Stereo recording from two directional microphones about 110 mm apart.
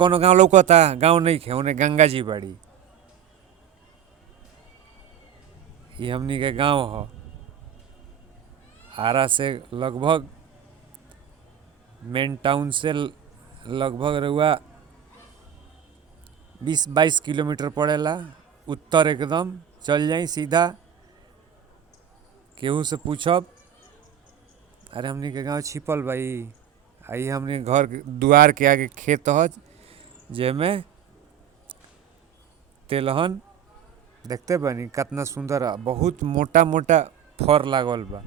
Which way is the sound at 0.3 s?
90° right.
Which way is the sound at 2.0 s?
70° right (ahead or behind).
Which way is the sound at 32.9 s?
55° right (ahead or behind).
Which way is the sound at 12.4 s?
50° right (ahead or behind).